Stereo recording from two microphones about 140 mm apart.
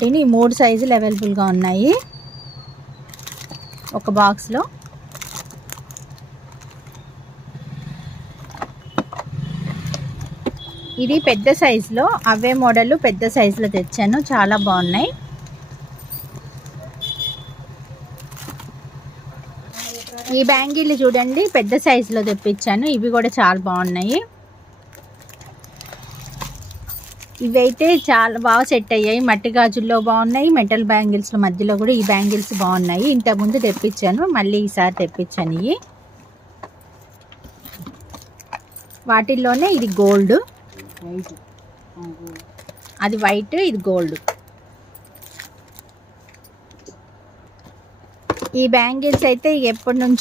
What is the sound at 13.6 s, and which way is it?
A woman's voice, 5° right (ahead or behind).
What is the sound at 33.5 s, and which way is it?
Speech, 20° right (ahead or behind).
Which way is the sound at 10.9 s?
5° right (ahead or behind).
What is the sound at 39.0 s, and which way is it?
Speech, 20° right (ahead or behind).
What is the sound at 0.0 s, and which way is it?
A woman's voice, 30° right (ahead or behind).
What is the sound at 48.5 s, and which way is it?
Speech, 20° right (ahead or behind).